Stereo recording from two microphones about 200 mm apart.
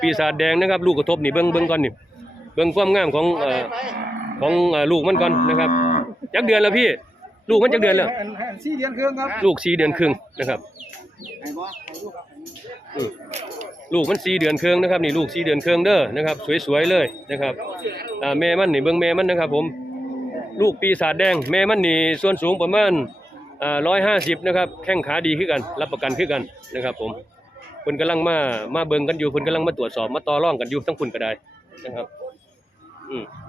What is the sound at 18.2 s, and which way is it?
Speech, centre (ahead or behind).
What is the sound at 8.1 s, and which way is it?
A man's voice, 20° right (ahead or behind).